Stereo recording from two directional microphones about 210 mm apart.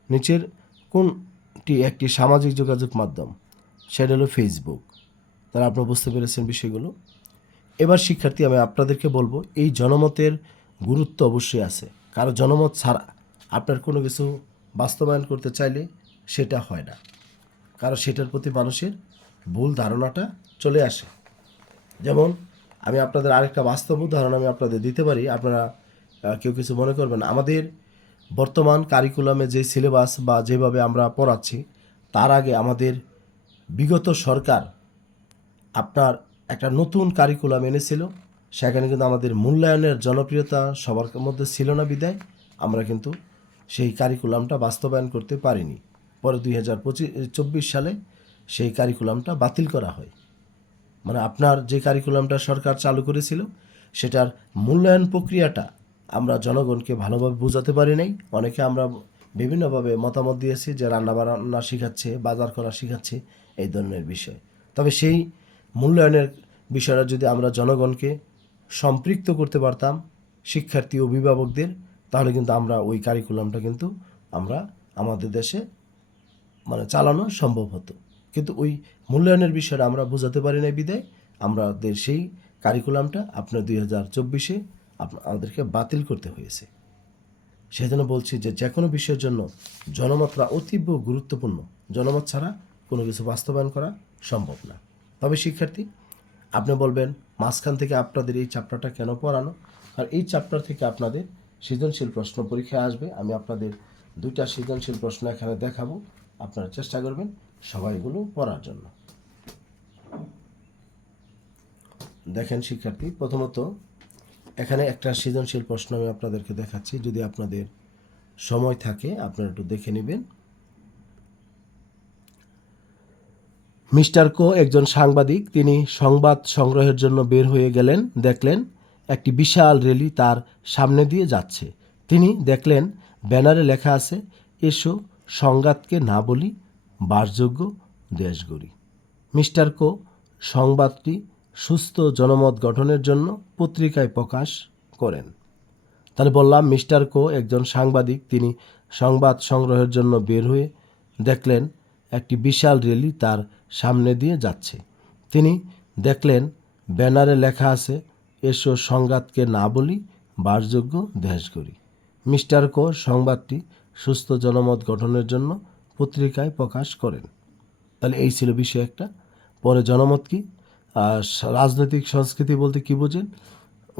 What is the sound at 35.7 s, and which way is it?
A man's voice, 35° left (ahead or behind).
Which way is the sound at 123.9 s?
20° left (ahead or behind).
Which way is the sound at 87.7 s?
35° left (ahead or behind).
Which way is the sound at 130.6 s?
25° left (ahead or behind).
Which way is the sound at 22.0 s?
35° left (ahead or behind).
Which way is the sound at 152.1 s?
25° left (ahead or behind).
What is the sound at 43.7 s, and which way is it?
Speech, 35° left (ahead or behind).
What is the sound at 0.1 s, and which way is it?
Speech, 40° left (ahead or behind).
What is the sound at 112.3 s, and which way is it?
Speech, 35° left (ahead or behind).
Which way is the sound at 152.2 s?
25° left (ahead or behind).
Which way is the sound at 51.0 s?
35° left (ahead or behind).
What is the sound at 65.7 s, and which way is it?
Speech, 35° left (ahead or behind).